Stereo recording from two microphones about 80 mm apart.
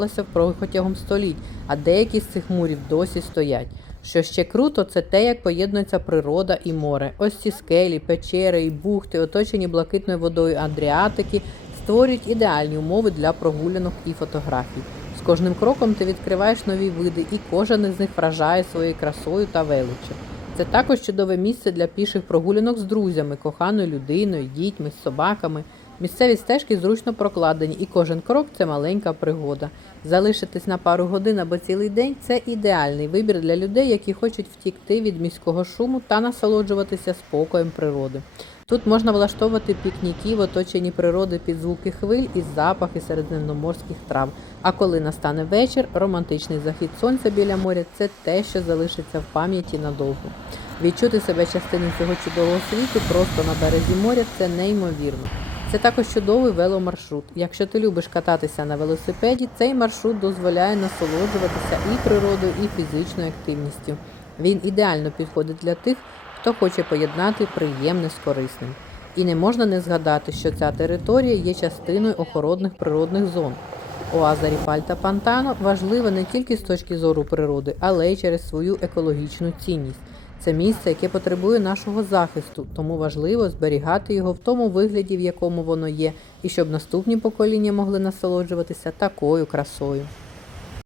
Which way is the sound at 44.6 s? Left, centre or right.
Left.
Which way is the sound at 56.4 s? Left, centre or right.
Left.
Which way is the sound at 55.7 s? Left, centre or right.
Left.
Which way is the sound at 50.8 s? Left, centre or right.
Left.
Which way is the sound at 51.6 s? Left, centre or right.
Right.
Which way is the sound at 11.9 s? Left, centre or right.
Left.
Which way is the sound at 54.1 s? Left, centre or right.
Left.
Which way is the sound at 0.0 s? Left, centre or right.
Left.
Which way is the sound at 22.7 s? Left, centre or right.
Left.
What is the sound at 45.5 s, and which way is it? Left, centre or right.
Speech, left.